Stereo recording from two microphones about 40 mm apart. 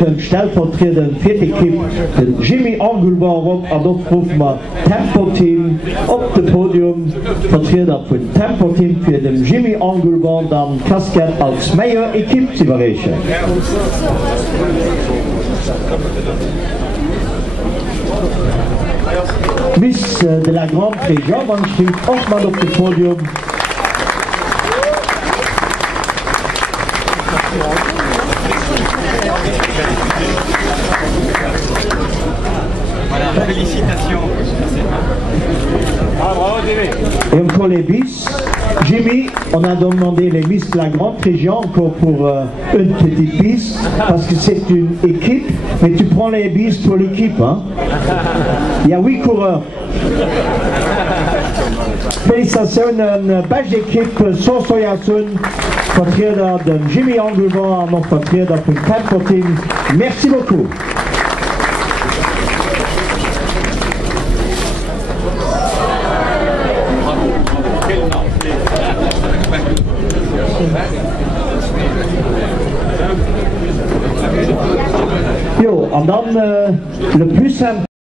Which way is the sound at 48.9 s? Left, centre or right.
Right.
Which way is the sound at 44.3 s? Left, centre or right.
Right.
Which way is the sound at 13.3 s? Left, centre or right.
Centre.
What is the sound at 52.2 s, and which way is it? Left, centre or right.
A man's voice, right.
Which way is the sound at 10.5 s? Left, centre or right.
Right.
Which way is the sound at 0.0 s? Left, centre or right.
Right.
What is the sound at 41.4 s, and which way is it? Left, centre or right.
A man's voice, right.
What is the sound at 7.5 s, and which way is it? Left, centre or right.
A man's voice, right.